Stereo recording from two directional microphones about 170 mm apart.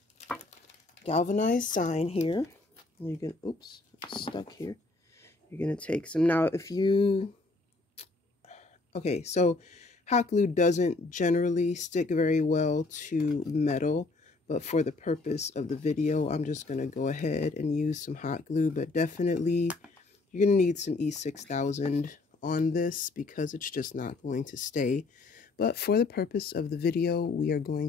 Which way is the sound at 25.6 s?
65° left (ahead or behind).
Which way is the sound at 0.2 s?
40° left (ahead or behind).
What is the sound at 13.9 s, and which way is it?
Speech, 45° left (ahead or behind).